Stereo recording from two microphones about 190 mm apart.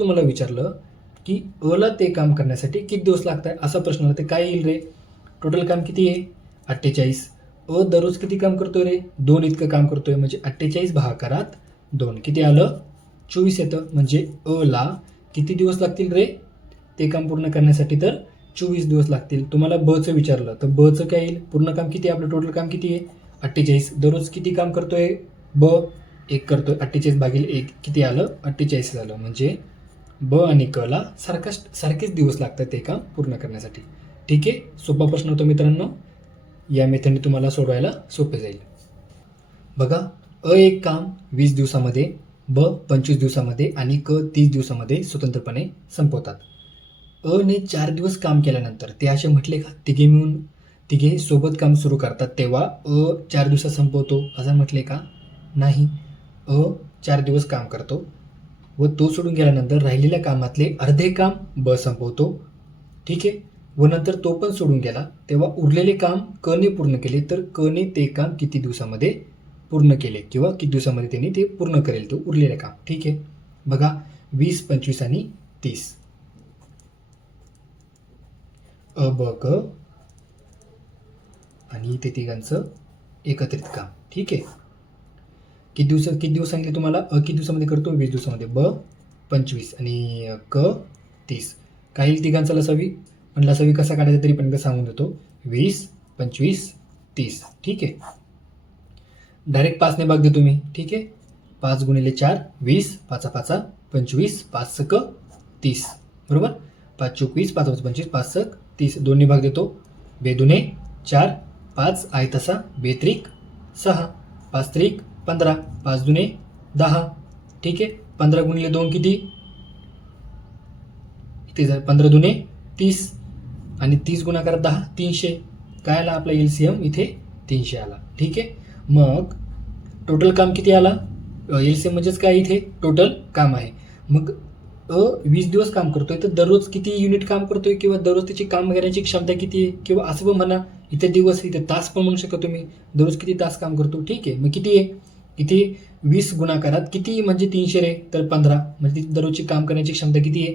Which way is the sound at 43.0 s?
35° right (ahead or behind).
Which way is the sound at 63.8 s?
40° right (ahead or behind).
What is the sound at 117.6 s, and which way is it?
Speech, 35° right (ahead or behind).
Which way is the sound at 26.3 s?
30° right (ahead or behind).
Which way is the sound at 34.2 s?
30° right (ahead or behind).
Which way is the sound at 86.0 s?
35° right (ahead or behind).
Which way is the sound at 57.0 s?
40° right (ahead or behind).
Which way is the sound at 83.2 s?
35° right (ahead or behind).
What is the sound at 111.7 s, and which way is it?
Speech, 30° right (ahead or behind).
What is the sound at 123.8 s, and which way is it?
Speech, 30° right (ahead or behind).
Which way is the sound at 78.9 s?
40° right (ahead or behind).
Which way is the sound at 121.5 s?
30° right (ahead or behind).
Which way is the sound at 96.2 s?
30° right (ahead or behind).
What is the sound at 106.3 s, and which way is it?
Speech, 35° right (ahead or behind).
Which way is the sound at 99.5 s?
35° right (ahead or behind).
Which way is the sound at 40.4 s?
40° right (ahead or behind).